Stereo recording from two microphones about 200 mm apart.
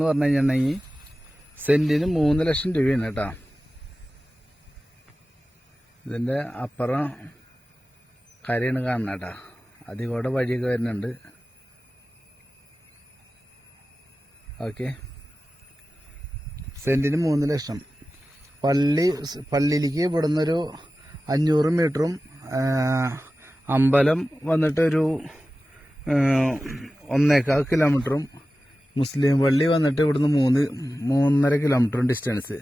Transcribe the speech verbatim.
എന്ന് പറഞ്ഞു കഴിഞ്ഞിട്ടുണ്ടെങ്കിൽ സെന്റിന് മൂന്ന് ലക്ഷം രൂപയാണ് കേട്ടോ. ഇതിന്റെ അപ്പുറം കരയാണ് കാണുന്നത് കേട്ടോ. അതികൂടെ വഴിയൊക്കെ വരുന്നുണ്ട്. ഓക്കെ, സെന്റിന് മൂന്ന് ലക്ഷം. പള്ളി പള്ളിയിലേക്ക് ഇവിടുന്നൊരു അഞ്ഞൂറ് മീറ്ററും അമ്പലം വന്നിട്ടൊരു ഒന്നേക്കാൽ കിലോമീറ്ററും മുസ്ലിം പള്ളി വന്നിട്ട് ഇവിടുന്ന് മൂന്ന് മൂന്നര കിലോമീറ്ററും ഡിസ്റ്റൻസ്.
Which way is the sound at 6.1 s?
5° left (ahead or behind).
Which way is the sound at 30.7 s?
15° left (ahead or behind).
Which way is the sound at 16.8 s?
10° right (ahead or behind).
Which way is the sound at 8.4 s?
10° left (ahead or behind).